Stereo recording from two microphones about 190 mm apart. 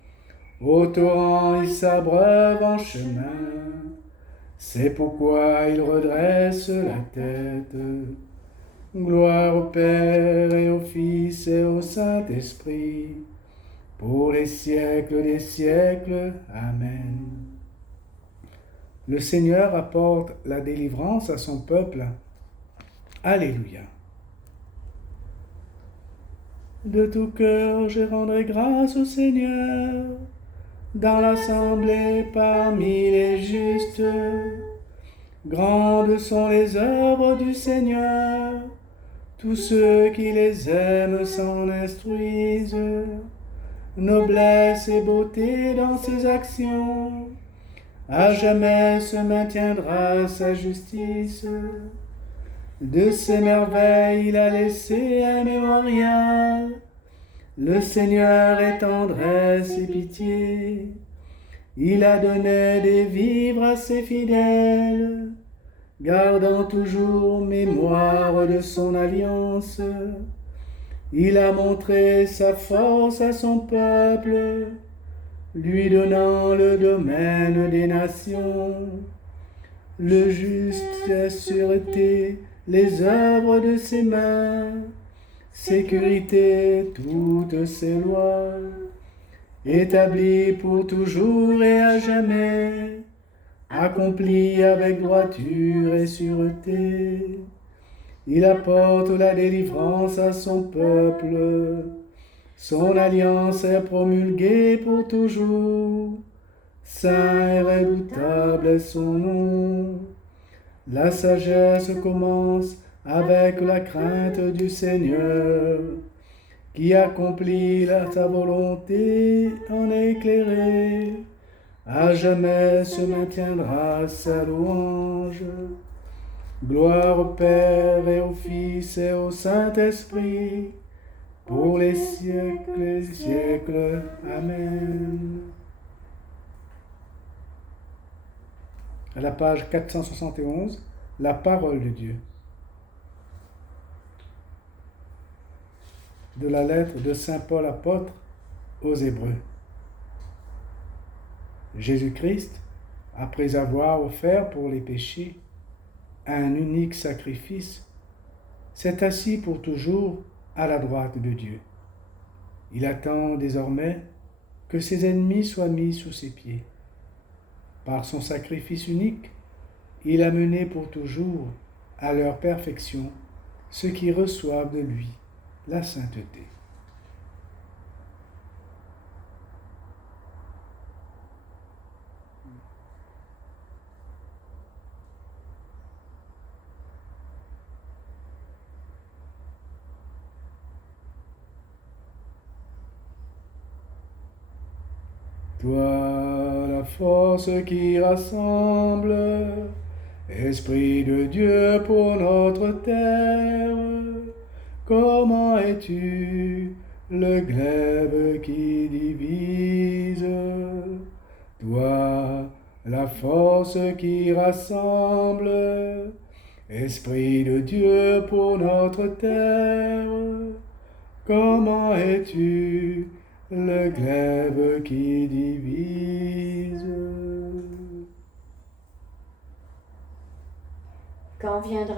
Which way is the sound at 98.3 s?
55° left (ahead or behind).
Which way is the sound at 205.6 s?
65° left (ahead or behind).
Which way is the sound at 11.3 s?
35° left (ahead or behind).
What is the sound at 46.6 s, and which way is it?
Mantra, 45° left (ahead or behind).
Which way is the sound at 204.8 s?
60° left (ahead or behind).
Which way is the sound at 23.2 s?
55° left (ahead or behind).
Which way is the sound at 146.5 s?
45° left (ahead or behind).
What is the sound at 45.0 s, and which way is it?
Music, 55° left (ahead or behind).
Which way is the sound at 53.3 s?
40° left (ahead or behind).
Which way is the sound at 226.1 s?
60° left (ahead or behind).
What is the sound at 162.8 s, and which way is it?
Speech, 55° left (ahead or behind).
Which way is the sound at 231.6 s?
Centre (ahead or behind).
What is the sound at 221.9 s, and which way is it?
Mantra, 60° left (ahead or behind).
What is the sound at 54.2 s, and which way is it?
Mantra, 60° left (ahead or behind).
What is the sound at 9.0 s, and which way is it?
Music, 40° left (ahead or behind).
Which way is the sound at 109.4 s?
60° left (ahead or behind).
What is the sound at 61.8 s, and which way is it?
Mantra, 55° left (ahead or behind).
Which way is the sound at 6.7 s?
45° left (ahead or behind).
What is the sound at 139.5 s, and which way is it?
Speech, 60° left (ahead or behind).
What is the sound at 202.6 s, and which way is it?
Mantra, 50° left (ahead or behind).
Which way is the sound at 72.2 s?
50° left (ahead or behind).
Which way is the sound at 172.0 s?
60° left (ahead or behind).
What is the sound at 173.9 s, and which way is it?
Speech, 50° left (ahead or behind).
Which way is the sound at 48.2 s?
55° left (ahead or behind).